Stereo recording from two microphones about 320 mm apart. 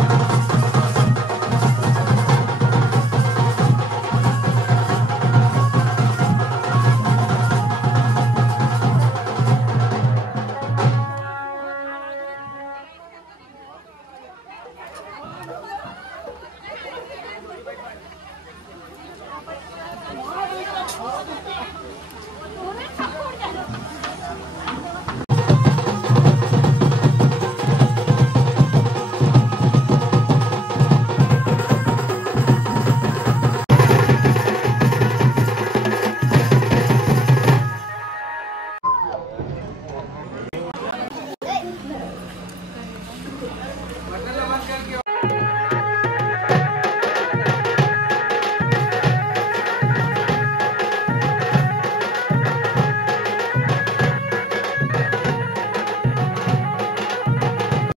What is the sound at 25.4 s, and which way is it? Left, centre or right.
Music, centre.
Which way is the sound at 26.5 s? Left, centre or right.
Centre.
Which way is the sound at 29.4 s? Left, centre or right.
Centre.